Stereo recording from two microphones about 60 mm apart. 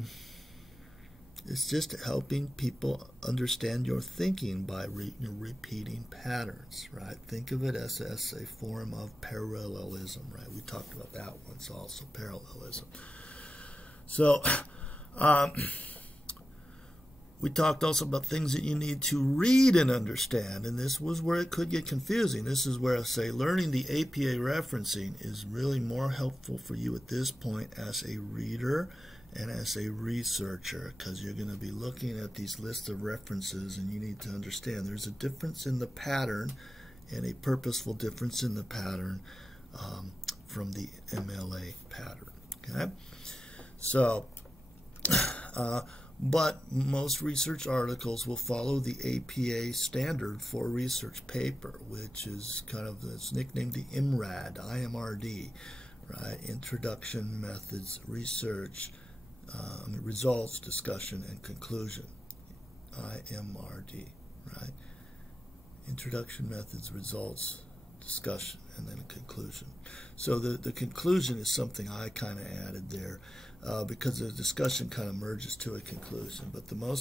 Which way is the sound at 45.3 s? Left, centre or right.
Centre.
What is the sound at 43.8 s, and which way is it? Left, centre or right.
Speech, left.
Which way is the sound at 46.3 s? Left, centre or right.
Centre.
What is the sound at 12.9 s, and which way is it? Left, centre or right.
Gasp, centre.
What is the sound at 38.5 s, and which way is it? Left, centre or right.
Speech, centre.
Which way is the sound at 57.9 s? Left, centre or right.
Centre.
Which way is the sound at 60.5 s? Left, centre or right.
Centre.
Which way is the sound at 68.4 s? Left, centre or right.
Centre.